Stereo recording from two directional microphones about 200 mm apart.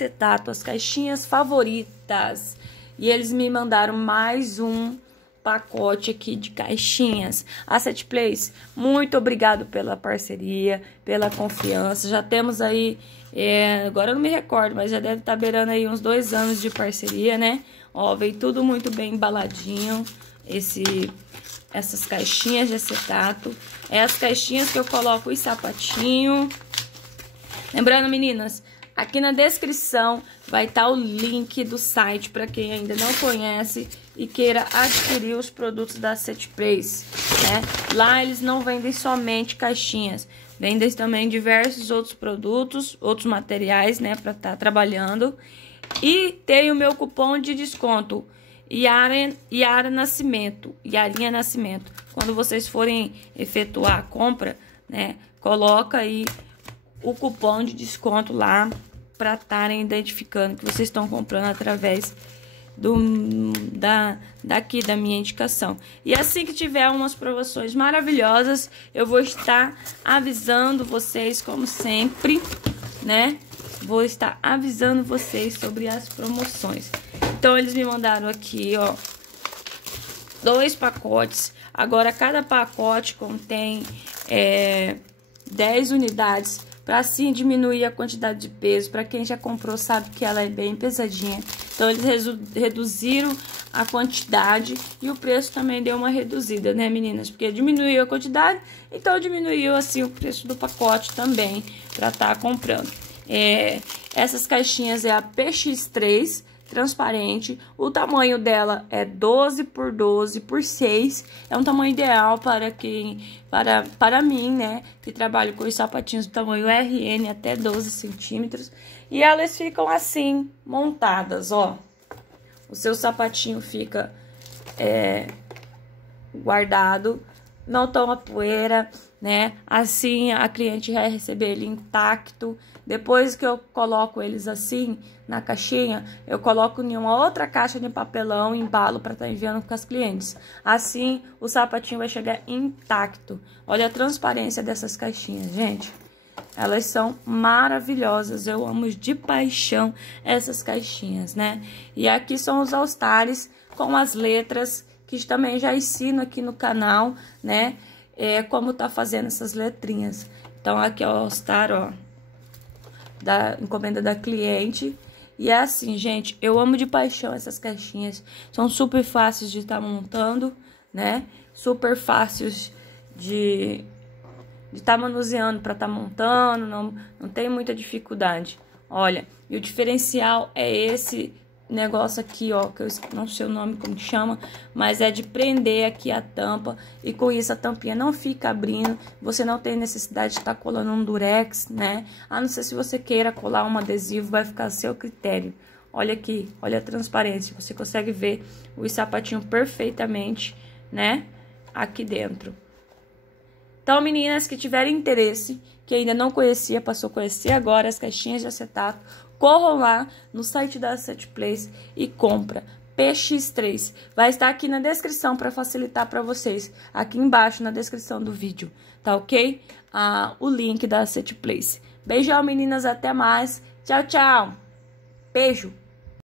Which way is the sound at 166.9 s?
15° left (ahead or behind).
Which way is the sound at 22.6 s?
30° left (ahead or behind).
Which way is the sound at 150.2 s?
25° left (ahead or behind).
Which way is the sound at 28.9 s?
20° left (ahead or behind).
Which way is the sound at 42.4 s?
30° left (ahead or behind).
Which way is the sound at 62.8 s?
30° left (ahead or behind).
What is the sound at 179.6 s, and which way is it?
A woman's voice, 25° left (ahead or behind).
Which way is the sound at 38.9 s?
Centre (ahead or behind).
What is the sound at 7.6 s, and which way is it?
Speech, 15° left (ahead or behind).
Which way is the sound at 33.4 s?
25° left (ahead or behind).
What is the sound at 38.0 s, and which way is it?
Speech, 25° left (ahead or behind).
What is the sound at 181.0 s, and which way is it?
Speech, 25° left (ahead or behind).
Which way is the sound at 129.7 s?
40° left (ahead or behind).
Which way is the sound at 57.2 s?
30° left (ahead or behind).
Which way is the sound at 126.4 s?
15° left (ahead or behind).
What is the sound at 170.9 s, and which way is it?
A woman's voice, 15° left (ahead or behind).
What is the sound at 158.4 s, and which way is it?
A woman's voice, 20° left (ahead or behind).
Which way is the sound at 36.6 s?
15° left (ahead or behind).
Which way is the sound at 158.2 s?
20° left (ahead or behind).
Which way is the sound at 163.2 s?
20° left (ahead or behind).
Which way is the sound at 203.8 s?
5° left (ahead or behind).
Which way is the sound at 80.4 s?
40° left (ahead or behind).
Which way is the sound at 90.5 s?
20° left (ahead or behind).